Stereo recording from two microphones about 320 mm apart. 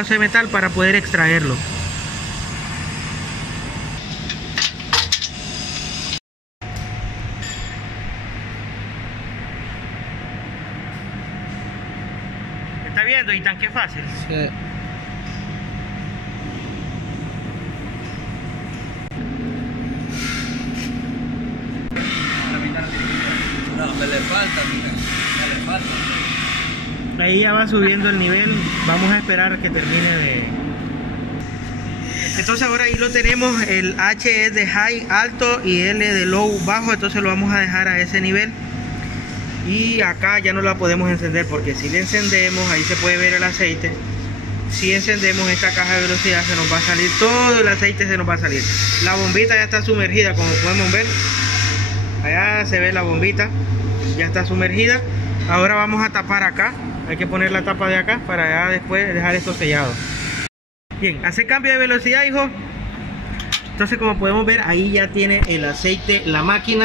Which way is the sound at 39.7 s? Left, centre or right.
Centre.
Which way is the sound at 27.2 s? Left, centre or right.
Centre.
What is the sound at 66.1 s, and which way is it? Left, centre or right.
A man's voice, centre.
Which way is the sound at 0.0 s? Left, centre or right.
Centre.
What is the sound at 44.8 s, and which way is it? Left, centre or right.
Speech, centre.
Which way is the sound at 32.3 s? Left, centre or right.
Left.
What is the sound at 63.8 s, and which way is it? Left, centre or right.
A man's voice, centre.